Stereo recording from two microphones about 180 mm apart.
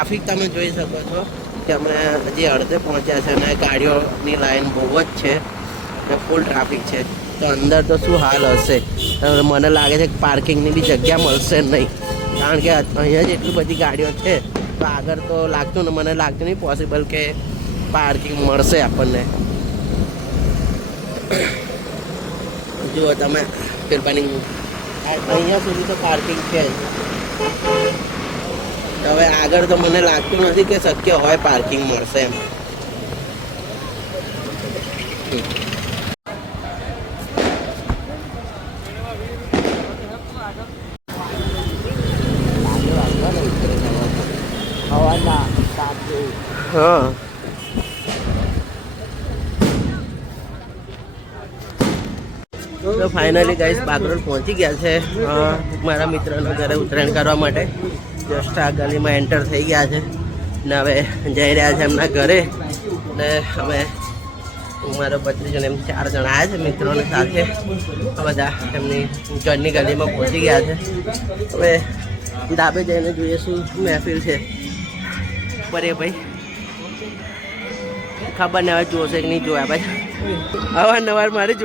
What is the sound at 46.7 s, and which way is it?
Speech, 10° left (ahead or behind).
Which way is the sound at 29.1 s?
70° right (ahead or behind).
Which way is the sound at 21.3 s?
80° right.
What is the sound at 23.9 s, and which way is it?
Speech, 60° right (ahead or behind).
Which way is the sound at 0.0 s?
60° right (ahead or behind).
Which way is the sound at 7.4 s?
60° right (ahead or behind).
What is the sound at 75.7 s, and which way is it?
A man's voice, 5° right (ahead or behind).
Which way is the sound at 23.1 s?
70° right (ahead or behind).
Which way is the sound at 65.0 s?
Centre (ahead or behind).